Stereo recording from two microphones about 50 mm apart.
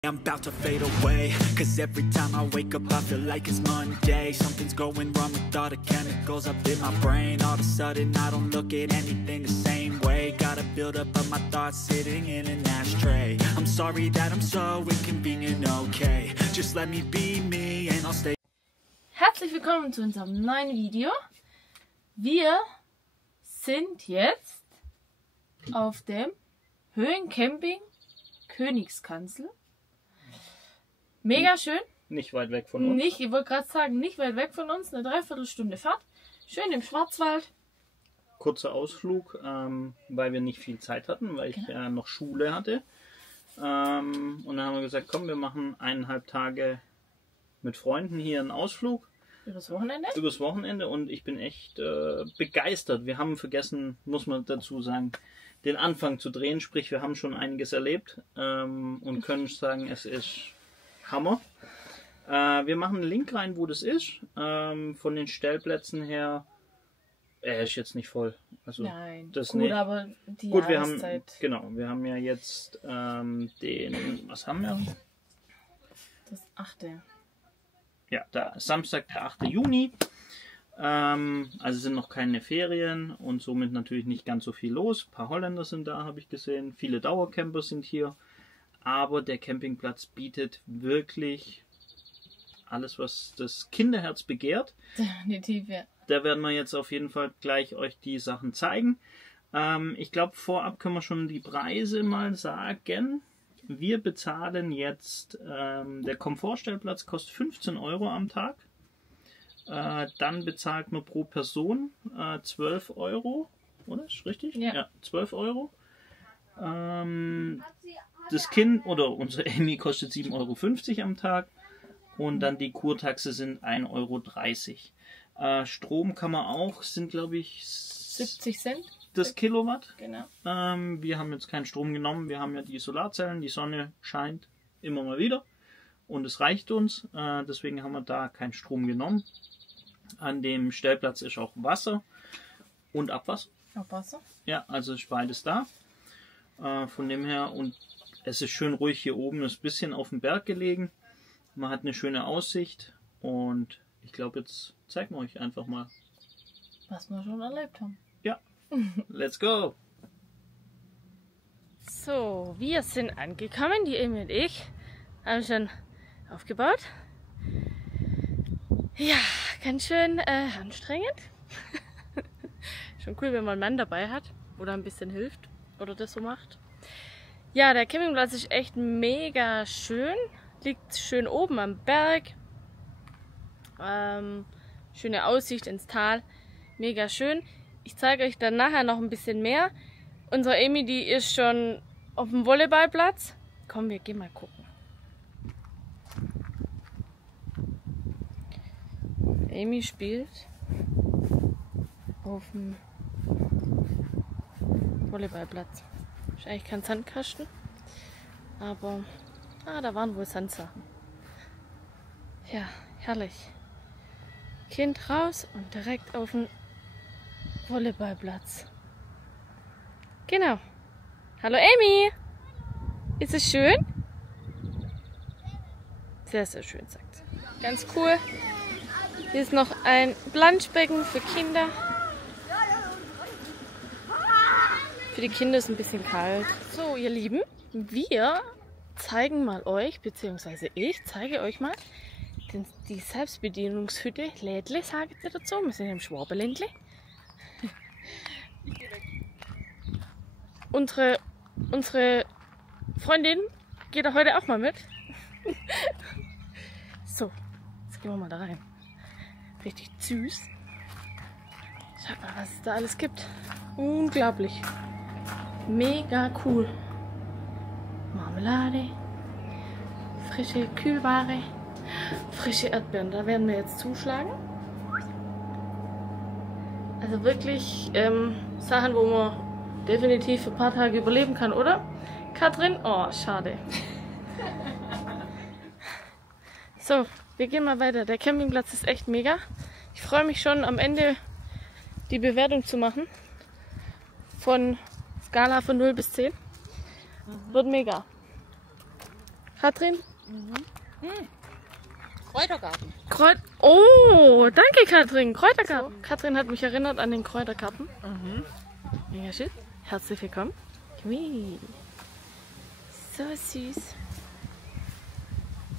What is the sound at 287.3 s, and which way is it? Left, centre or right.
A woman's voice, right.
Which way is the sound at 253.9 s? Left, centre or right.
Centre.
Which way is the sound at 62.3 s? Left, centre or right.
Centre.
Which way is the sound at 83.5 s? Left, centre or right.
Left.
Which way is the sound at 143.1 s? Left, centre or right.
Centre.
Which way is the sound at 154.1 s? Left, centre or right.
Centre.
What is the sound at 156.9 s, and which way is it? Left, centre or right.
Speech, centre.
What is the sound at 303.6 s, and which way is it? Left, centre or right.
Speech, right.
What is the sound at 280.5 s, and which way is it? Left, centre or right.
A woman's voice, right.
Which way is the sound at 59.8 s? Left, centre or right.
Left.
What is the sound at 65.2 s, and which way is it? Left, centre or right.
Speech, centre.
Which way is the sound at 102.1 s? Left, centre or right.
Centre.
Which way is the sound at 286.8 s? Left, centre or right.
Centre.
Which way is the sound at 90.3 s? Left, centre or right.
Left.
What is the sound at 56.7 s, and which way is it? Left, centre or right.
Speech, left.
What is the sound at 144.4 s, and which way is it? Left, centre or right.
Speech, left.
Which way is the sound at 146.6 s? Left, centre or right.
Left.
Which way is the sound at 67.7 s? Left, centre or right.
Centre.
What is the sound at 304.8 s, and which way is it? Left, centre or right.
Speech, centre.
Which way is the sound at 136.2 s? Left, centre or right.
Centre.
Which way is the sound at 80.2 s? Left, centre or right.
Left.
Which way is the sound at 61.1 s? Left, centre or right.
Centre.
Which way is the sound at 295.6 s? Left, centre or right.
Centre.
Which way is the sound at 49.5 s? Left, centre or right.
Centre.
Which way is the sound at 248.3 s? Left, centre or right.
Centre.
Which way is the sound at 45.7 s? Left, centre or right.
Left.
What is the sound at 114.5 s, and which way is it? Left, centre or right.
Speech, centre.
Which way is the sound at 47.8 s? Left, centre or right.
Centre.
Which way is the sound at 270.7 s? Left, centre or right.
Right.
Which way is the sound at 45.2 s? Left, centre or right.
Centre.